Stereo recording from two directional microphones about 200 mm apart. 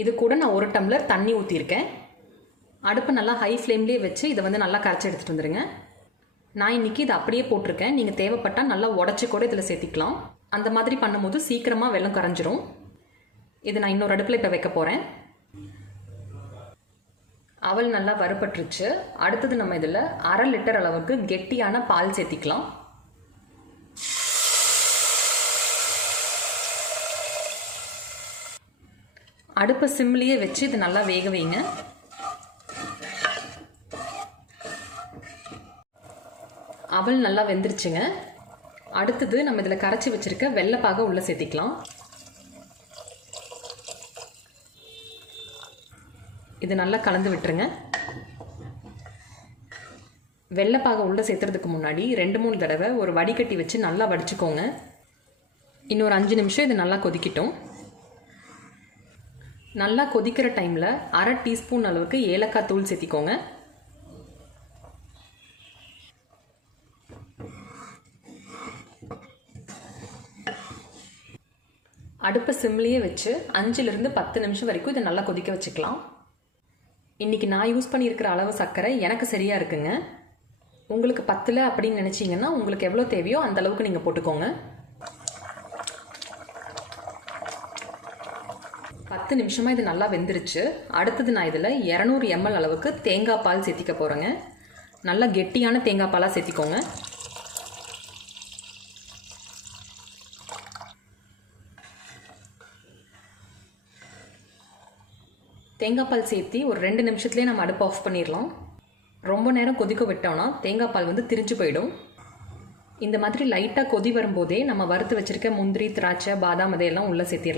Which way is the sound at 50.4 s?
50° left (ahead or behind).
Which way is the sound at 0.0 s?
40° left (ahead or behind).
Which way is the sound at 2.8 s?
50° left (ahead or behind).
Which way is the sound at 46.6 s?
55° left (ahead or behind).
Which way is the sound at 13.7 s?
50° left (ahead or behind).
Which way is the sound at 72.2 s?
40° left (ahead or behind).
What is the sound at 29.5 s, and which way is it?
A woman's voice, 55° left (ahead or behind).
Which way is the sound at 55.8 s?
50° left (ahead or behind).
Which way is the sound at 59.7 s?
50° left (ahead or behind).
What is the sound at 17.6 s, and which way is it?
A woman's voice, 50° left (ahead or behind).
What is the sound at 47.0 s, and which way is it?
A woman's voice, 55° left (ahead or behind).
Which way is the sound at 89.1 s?
55° left (ahead or behind).